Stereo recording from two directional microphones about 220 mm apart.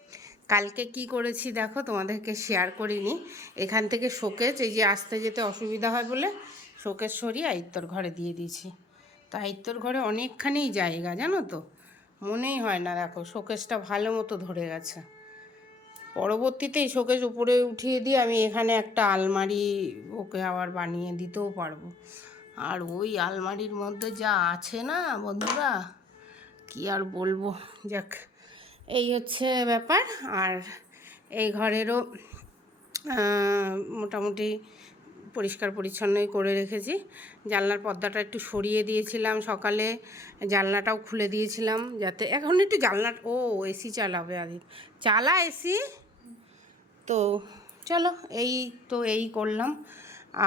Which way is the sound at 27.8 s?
10° right (ahead or behind).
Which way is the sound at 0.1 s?
15° right (ahead or behind).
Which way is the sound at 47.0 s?
30° right (ahead or behind).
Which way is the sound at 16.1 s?
5° right (ahead or behind).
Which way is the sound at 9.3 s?
Centre (ahead or behind).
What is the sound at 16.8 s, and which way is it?
Speech, 5° right (ahead or behind).